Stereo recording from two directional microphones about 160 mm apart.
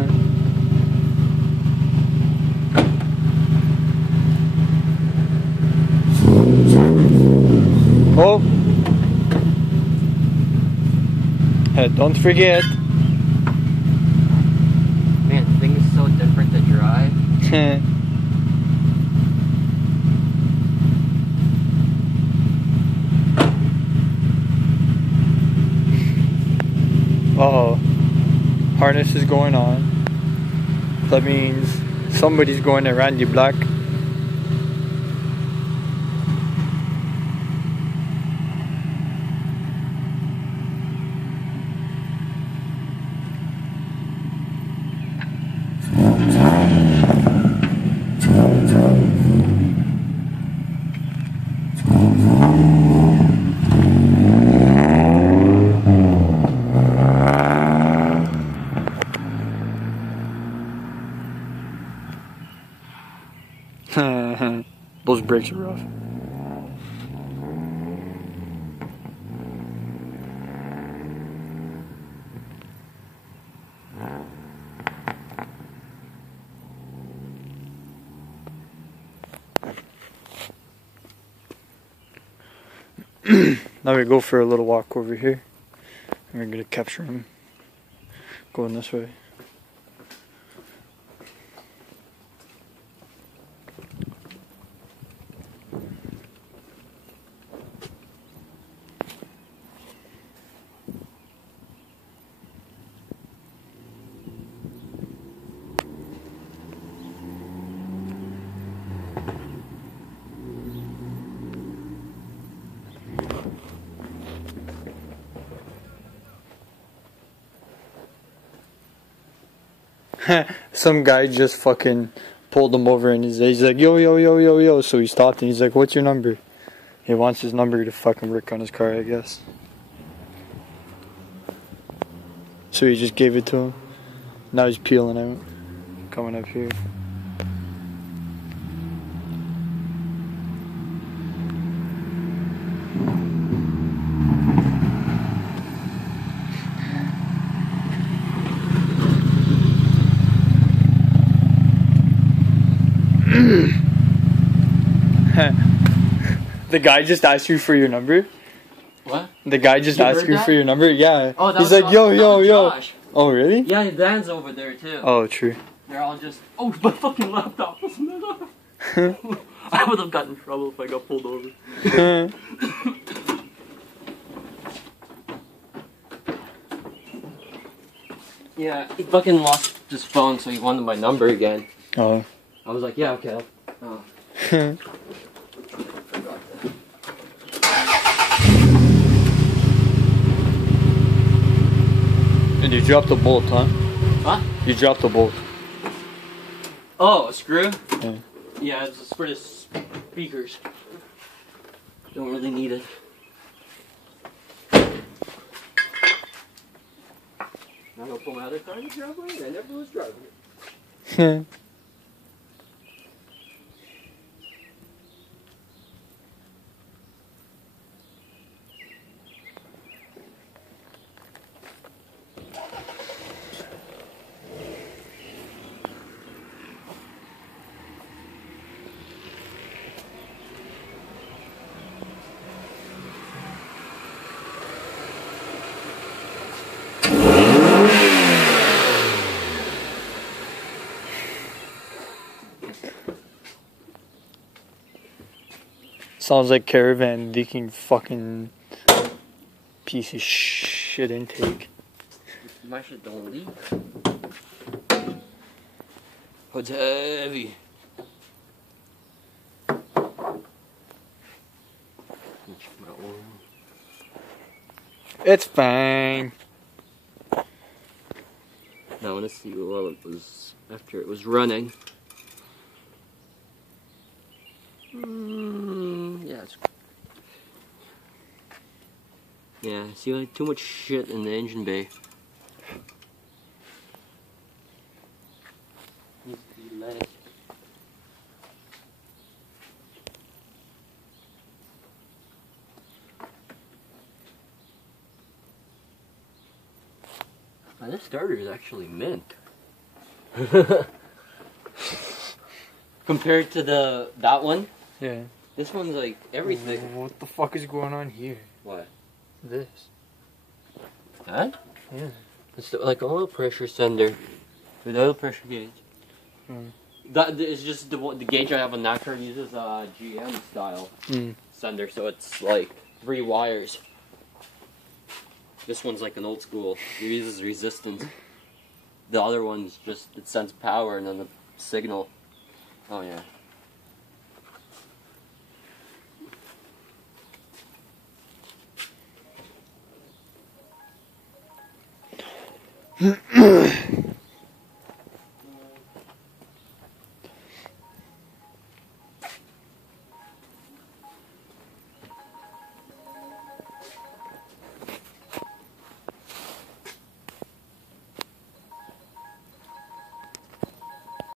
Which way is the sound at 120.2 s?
Centre (ahead or behind).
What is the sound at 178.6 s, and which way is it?
Speech, 15° left (ahead or behind).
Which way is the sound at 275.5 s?
10° right (ahead or behind).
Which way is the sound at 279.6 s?
45° right (ahead or behind).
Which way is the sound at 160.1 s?
15° left (ahead or behind).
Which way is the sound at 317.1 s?
20° right (ahead or behind).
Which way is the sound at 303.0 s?
40° right (ahead or behind).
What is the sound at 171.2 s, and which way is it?
A man's voice, 20° left (ahead or behind).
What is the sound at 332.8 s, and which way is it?
Speech, centre (ahead or behind).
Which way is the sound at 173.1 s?
20° left (ahead or behind).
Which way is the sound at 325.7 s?
45° left (ahead or behind).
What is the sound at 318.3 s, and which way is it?
Speech, 35° right (ahead or behind).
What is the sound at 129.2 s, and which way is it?
Speech, 20° left (ahead or behind).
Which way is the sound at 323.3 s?
30° left (ahead or behind).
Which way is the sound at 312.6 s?
35° right (ahead or behind).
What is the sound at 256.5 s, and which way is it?
Speech, 50° right (ahead or behind).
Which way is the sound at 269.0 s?
40° right (ahead or behind).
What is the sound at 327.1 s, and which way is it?
Speech, 40° left (ahead or behind).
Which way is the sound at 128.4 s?
5° left (ahead or behind).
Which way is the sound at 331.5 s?
15° left (ahead or behind).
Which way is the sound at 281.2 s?
5° right (ahead or behind).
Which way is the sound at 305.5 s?
45° right (ahead or behind).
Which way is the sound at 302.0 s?
20° right (ahead or behind).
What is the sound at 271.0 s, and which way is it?
Speech, 10° right (ahead or behind).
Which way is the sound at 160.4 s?
30° left (ahead or behind).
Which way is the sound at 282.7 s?
10° right (ahead or behind).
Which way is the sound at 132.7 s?
45° left (ahead or behind).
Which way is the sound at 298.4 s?
15° left (ahead or behind).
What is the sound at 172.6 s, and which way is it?
Speech, 10° left (ahead or behind).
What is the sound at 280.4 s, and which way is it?
Speech, 50° right (ahead or behind).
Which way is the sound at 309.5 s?
5° right (ahead or behind).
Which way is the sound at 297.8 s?
10° right (ahead or behind).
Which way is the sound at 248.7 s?
5° left (ahead or behind).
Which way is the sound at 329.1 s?
40° left (ahead or behind).